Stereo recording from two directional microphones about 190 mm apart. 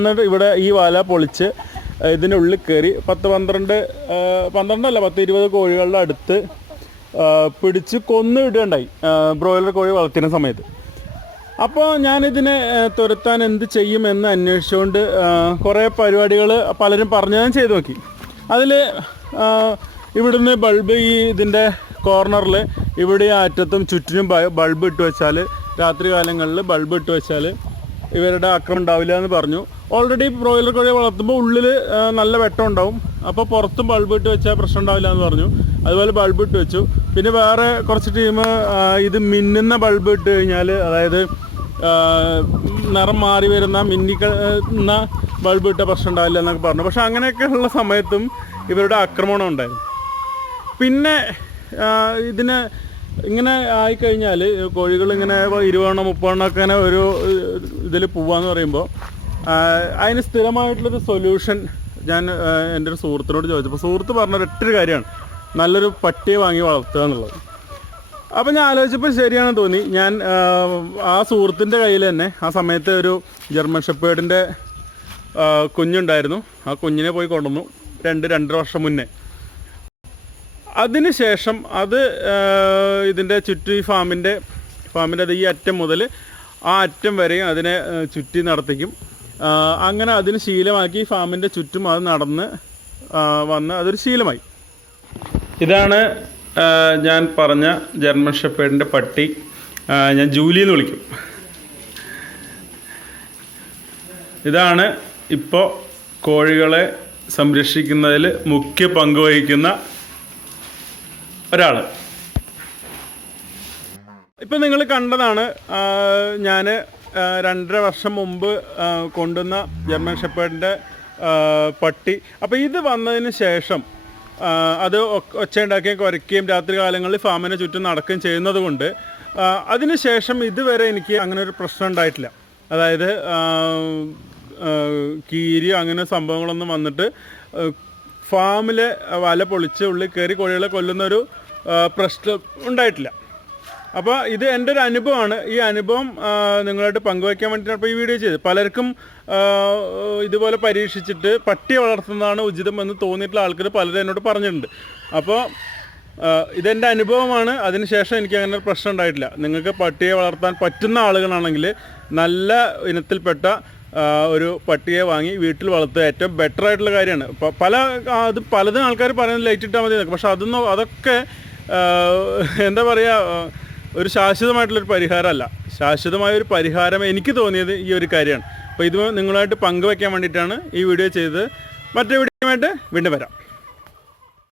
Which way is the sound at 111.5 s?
Centre (ahead or behind).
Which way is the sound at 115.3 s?
5° left (ahead or behind).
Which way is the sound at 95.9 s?
15° right (ahead or behind).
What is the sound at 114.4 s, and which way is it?
A man's voice, 5° left (ahead or behind).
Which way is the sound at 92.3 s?
15° left (ahead or behind).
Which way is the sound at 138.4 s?
10° left (ahead or behind).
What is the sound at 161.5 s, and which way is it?
A man's voice, centre (ahead or behind).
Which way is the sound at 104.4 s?
Centre (ahead or behind).